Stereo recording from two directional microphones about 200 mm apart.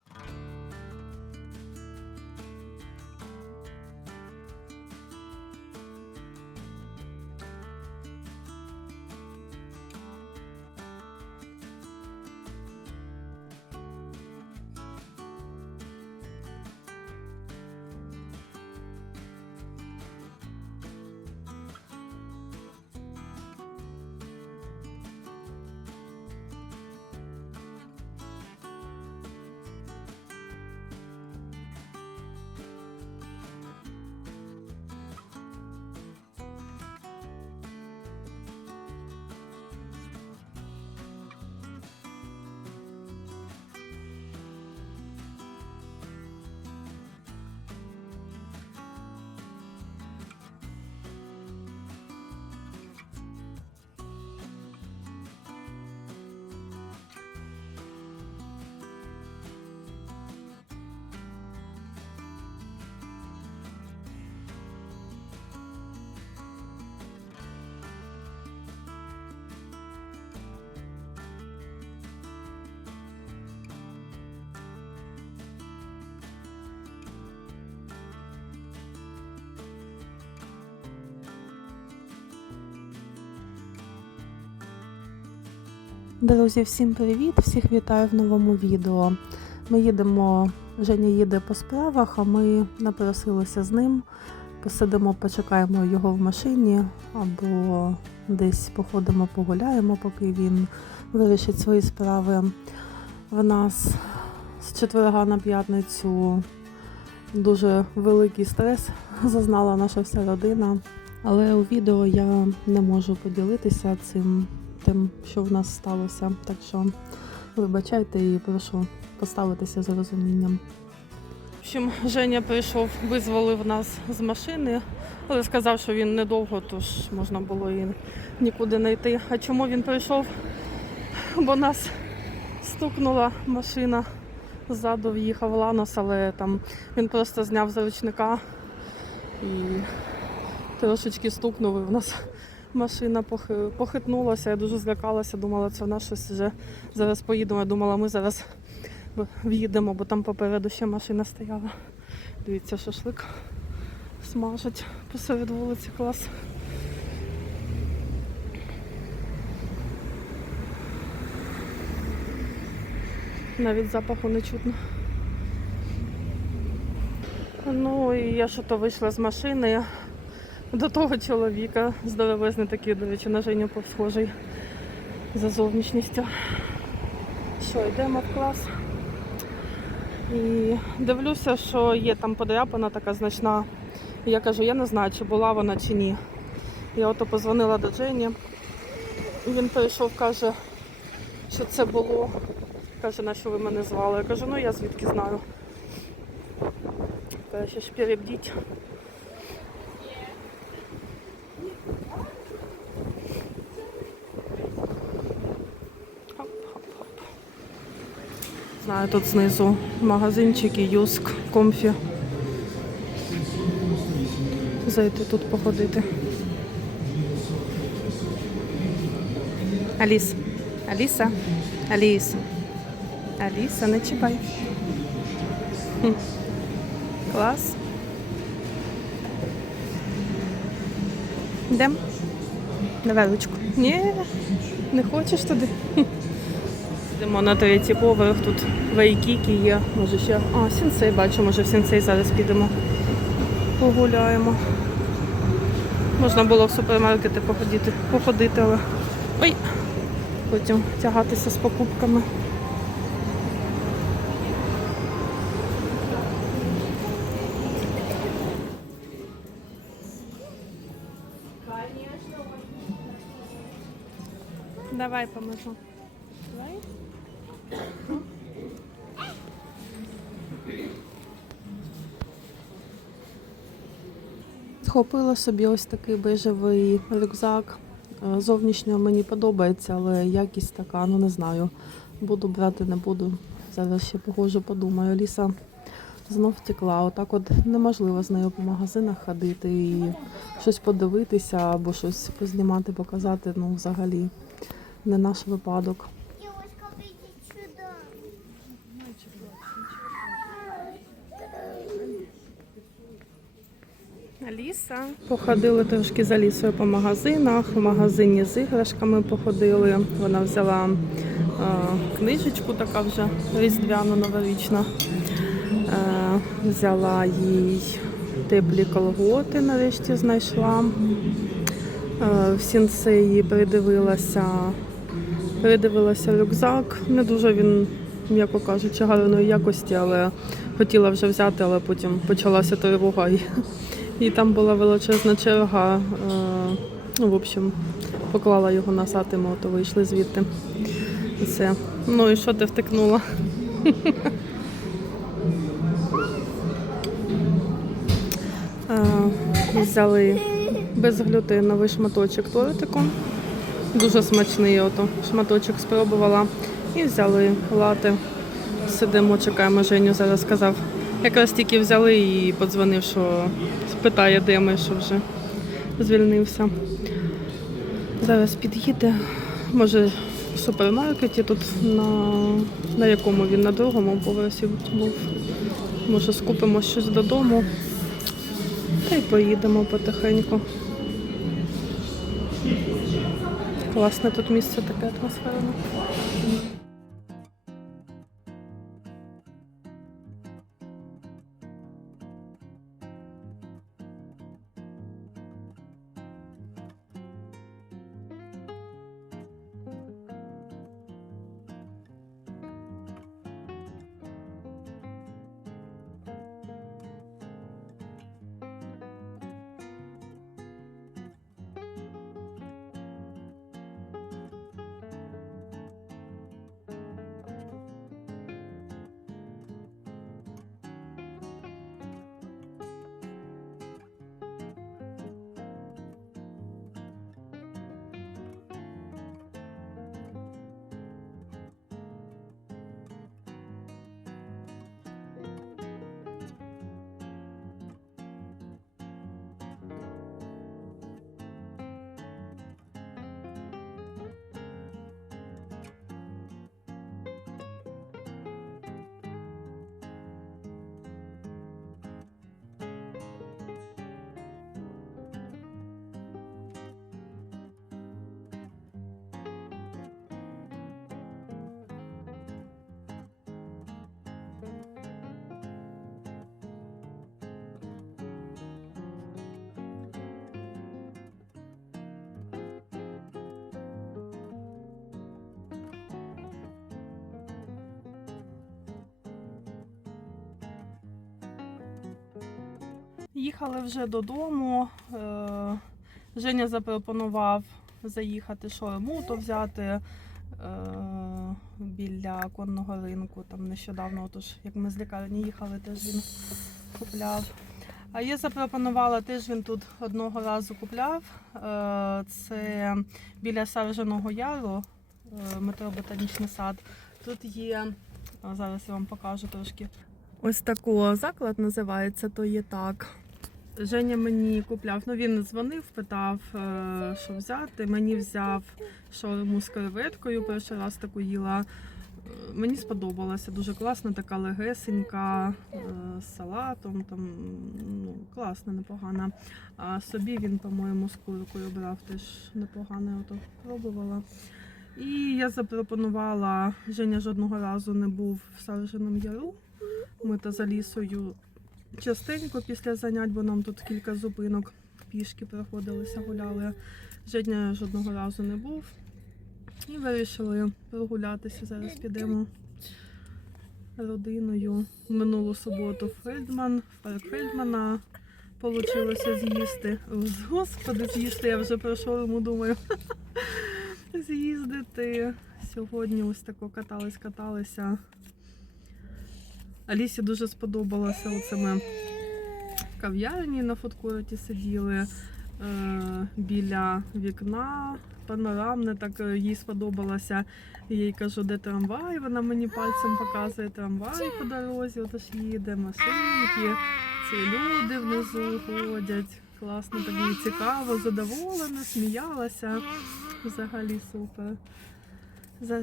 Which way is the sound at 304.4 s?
Centre (ahead or behind).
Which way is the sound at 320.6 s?
5° right (ahead or behind).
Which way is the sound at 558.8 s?
25° right (ahead or behind).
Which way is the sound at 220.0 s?
10° right (ahead or behind).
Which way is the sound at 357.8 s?
10° right (ahead or behind).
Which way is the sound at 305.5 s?
10° right (ahead or behind).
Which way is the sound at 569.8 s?
5° right (ahead or behind).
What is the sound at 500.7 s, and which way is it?
Speech, 5° right (ahead or behind).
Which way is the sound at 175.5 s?
10° right (ahead or behind).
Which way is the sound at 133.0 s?
15° right (ahead or behind).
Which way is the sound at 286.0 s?
35° left (ahead or behind).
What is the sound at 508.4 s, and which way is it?
Speech, 5° left (ahead or behind).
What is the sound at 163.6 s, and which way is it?
Speech, centre (ahead or behind).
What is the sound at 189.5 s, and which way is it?
Speech, 20° right (ahead or behind).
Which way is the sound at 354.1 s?
15° right (ahead or behind).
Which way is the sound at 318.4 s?
15° right (ahead or behind).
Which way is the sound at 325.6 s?
15° right (ahead or behind).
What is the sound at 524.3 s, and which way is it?
Speech, 10° right (ahead or behind).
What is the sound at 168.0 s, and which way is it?
Speech, 10° right (ahead or behind).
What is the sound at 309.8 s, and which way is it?
Speech, 10° right (ahead or behind).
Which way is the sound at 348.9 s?
5° left (ahead or behind).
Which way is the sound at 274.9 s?
35° left (ahead or behind).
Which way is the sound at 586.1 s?
25° right (ahead or behind).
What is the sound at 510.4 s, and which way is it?
Speech, 10° right (ahead or behind).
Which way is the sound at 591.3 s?
15° right (ahead or behind).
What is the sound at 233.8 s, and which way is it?
Speech, 10° right (ahead or behind).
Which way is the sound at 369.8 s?
10° right (ahead or behind).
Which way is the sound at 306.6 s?
10° left (ahead or behind).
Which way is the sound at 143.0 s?
15° right (ahead or behind).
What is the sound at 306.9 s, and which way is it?
A woman's voice, centre (ahead or behind).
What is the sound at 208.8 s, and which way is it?
A woman's voice, 10° left (ahead or behind).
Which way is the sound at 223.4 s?
5° right (ahead or behind).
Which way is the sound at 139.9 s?
60° right (ahead or behind).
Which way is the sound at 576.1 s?
5° right (ahead or behind).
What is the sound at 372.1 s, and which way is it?
Speech, centre (ahead or behind).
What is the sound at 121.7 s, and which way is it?
A woman's voice, centre (ahead or behind).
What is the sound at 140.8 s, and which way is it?
A woman's voice, 20° right (ahead or behind).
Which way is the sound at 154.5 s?
Centre (ahead or behind).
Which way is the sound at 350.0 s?
10° right (ahead or behind).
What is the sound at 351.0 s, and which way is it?
Speech, 15° right (ahead or behind).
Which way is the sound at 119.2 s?
25° left (ahead or behind).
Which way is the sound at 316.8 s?
10° right (ahead or behind).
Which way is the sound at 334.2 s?
20° right (ahead or behind).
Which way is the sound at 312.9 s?
10° left (ahead or behind).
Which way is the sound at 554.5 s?
5° right (ahead or behind).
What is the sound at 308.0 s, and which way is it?
Speech, 15° right (ahead or behind).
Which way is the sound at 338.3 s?
20° right (ahead or behind).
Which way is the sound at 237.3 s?
5° right (ahead or behind).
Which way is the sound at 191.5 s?
20° right (ahead or behind).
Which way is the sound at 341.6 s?
10° right (ahead or behind).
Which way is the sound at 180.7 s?
5° right (ahead or behind).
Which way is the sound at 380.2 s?
5° right (ahead or behind).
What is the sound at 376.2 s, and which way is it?
Speech, 10° right (ahead or behind).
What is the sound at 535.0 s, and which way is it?
Speech, 10° right (ahead or behind).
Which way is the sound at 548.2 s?
5° right (ahead or behind).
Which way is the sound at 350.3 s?
10° left (ahead or behind).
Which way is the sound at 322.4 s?
15° right (ahead or behind).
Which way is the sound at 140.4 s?
45° right (ahead or behind).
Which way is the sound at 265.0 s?
5° left (ahead or behind).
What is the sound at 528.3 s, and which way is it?
Speech, 10° right (ahead or behind).